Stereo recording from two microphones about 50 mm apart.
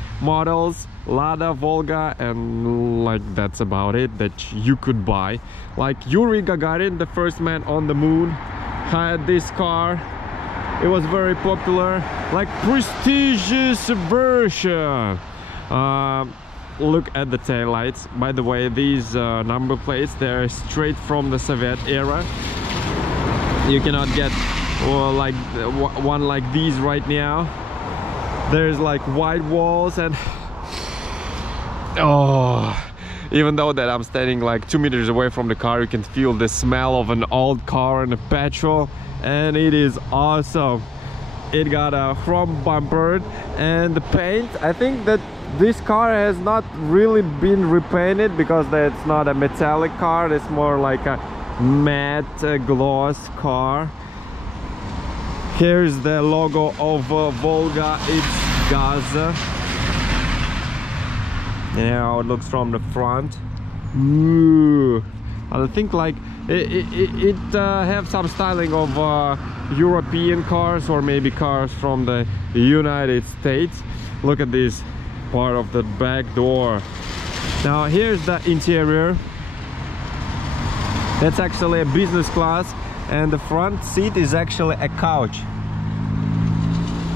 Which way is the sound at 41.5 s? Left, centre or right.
Right.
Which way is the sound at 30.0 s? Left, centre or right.
Right.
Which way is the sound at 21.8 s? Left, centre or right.
Right.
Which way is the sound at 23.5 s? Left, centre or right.
Right.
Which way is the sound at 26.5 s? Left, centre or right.
Right.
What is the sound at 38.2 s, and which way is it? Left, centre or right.
Speech, right.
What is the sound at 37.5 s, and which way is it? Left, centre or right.
Speech, right.